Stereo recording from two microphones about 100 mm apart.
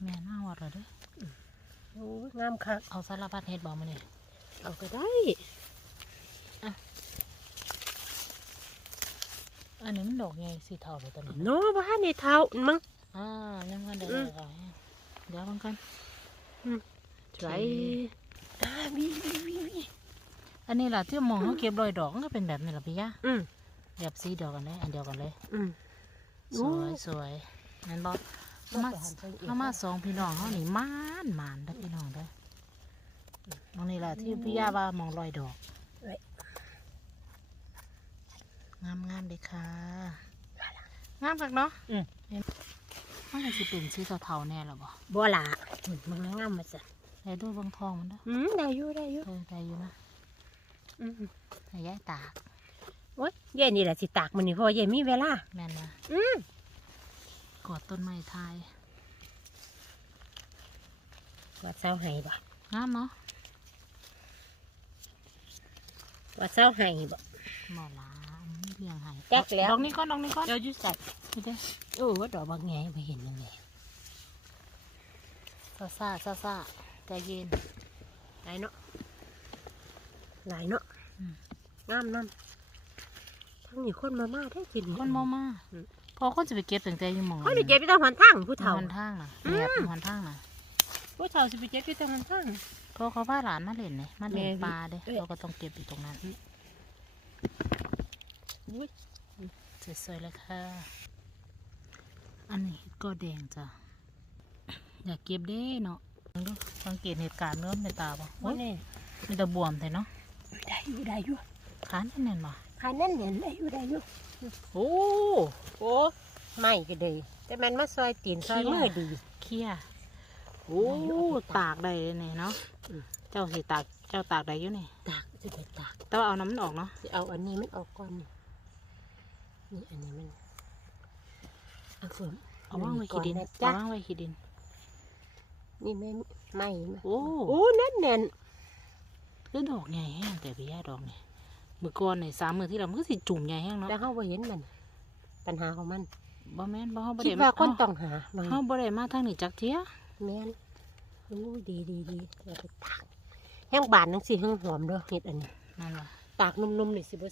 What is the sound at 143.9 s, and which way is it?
Speech, 45° right (ahead or behind).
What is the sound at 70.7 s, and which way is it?
Speech, 35° left (ahead or behind).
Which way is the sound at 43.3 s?
5° left (ahead or behind).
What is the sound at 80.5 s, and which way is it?
Speech, 25° right (ahead or behind).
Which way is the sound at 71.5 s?
55° left (ahead or behind).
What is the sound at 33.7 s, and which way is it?
Speech, 5° left (ahead or behind).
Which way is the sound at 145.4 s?
45° right (ahead or behind).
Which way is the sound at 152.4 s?
15° right (ahead or behind).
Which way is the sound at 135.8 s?
40° right (ahead or behind).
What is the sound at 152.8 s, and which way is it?
Speech, 30° right (ahead or behind).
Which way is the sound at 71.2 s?
20° left (ahead or behind).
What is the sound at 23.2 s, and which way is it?
Speech, 20° right (ahead or behind).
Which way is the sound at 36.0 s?
30° right (ahead or behind).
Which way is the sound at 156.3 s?
65° right (ahead or behind).